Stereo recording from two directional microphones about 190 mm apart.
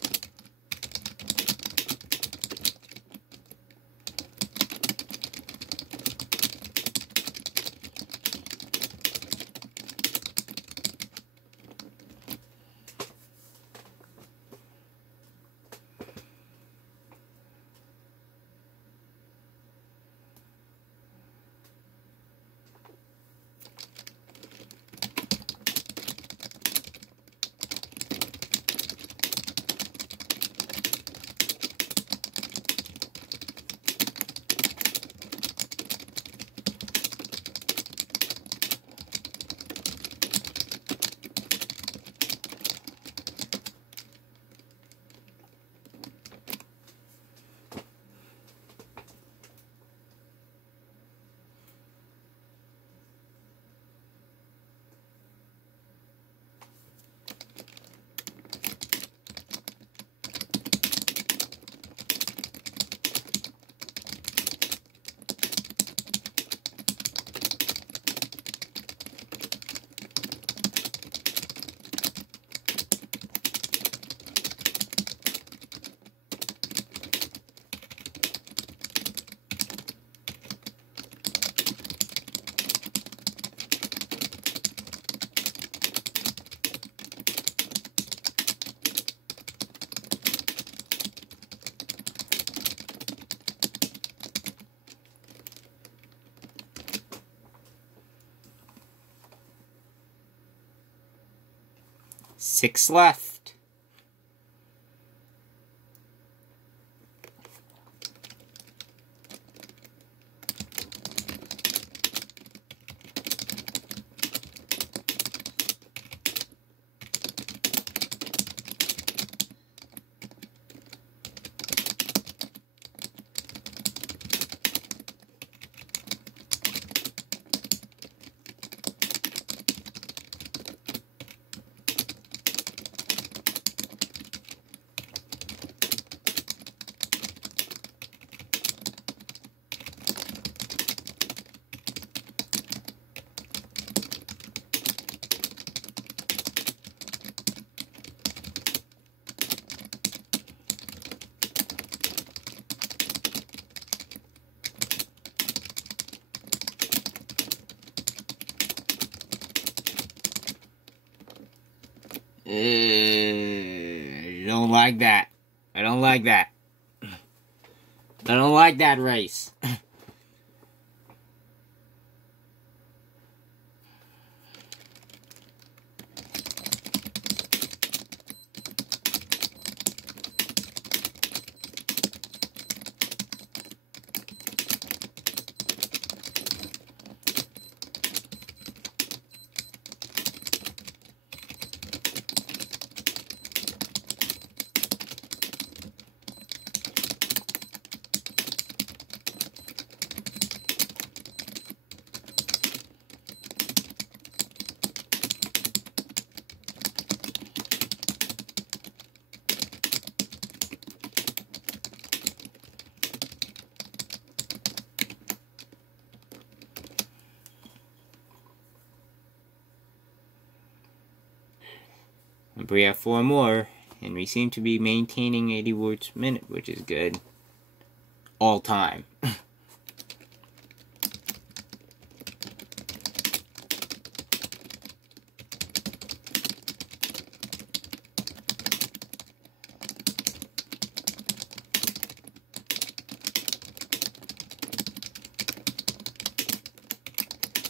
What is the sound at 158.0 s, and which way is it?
Typing, 25° right (ahead or behind).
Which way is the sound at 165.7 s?
35° left (ahead or behind).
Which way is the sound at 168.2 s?
35° left (ahead or behind).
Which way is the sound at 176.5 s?
25° right (ahead or behind).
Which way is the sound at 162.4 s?
35° left (ahead or behind).